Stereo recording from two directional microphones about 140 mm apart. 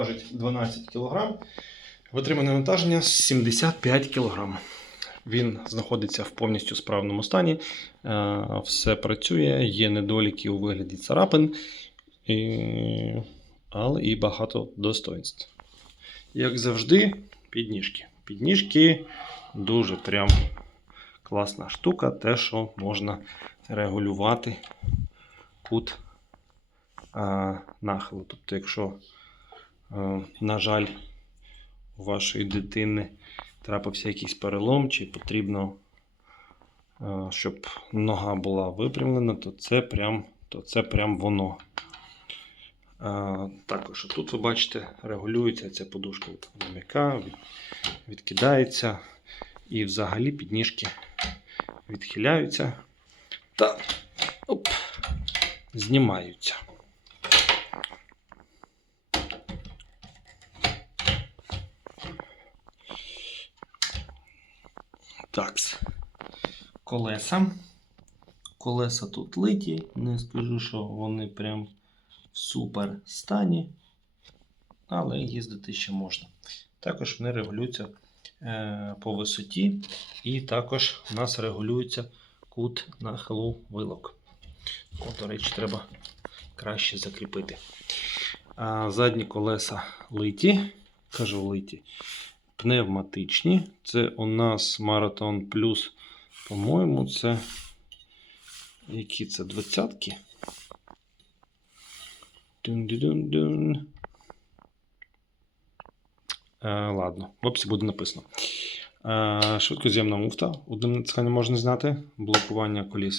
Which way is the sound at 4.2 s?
10° left (ahead or behind).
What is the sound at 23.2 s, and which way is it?
Speech, 20° left (ahead or behind).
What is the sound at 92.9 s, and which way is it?
Speech, 25° left (ahead or behind).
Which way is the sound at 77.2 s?
Centre (ahead or behind).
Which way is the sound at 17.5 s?
5° left (ahead or behind).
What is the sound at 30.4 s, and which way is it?
Speech, 55° left (ahead or behind).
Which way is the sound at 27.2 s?
20° left (ahead or behind).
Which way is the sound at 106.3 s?
25° left (ahead or behind).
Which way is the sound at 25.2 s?
40° left (ahead or behind).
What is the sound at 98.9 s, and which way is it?
Speech, 55° left (ahead or behind).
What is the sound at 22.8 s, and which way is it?
Speech, 50° left (ahead or behind).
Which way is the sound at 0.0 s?
25° left (ahead or behind).